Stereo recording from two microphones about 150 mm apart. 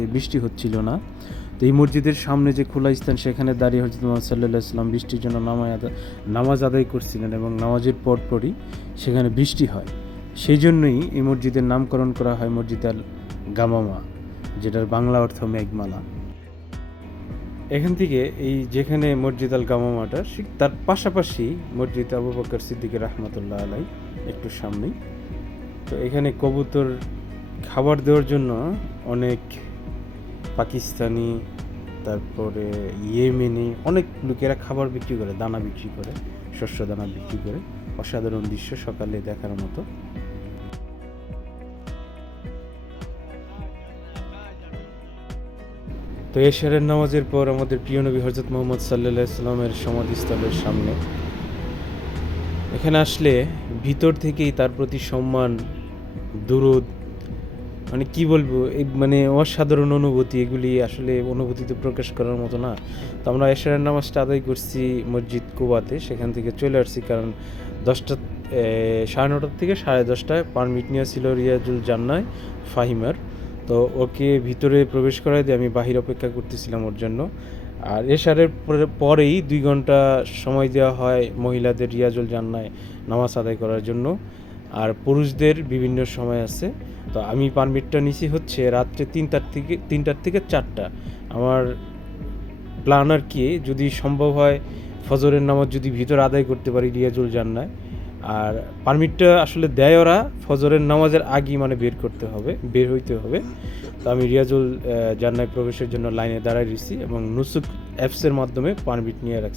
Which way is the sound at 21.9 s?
10° left (ahead or behind).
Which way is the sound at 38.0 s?
15° left (ahead or behind).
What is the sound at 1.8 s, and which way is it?
Speech, 15° left (ahead or behind).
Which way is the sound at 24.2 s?
20° left (ahead or behind).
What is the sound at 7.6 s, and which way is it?
Speech, 30° left (ahead or behind).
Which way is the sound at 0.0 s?
30° left (ahead or behind).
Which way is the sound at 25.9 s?
15° left (ahead or behind).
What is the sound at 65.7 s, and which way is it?
Speech, 5° left (ahead or behind).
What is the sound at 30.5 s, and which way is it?
Speech, 15° left (ahead or behind).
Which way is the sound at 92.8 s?
10° left (ahead or behind).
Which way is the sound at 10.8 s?
20° left (ahead or behind).